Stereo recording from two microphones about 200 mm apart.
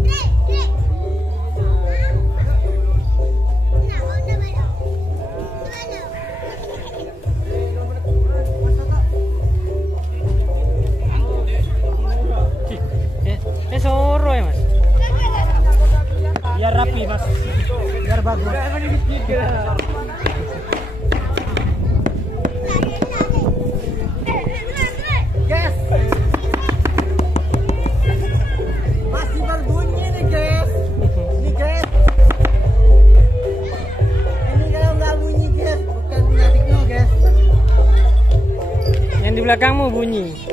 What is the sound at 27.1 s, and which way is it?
Music, 35° left (ahead or behind).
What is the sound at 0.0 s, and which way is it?
Music, 50° right (ahead or behind).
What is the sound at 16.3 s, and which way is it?
Music, 25° right (ahead or behind).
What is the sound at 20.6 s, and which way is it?
Music, 60° right (ahead or behind).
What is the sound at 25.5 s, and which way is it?
Music, 10° right (ahead or behind).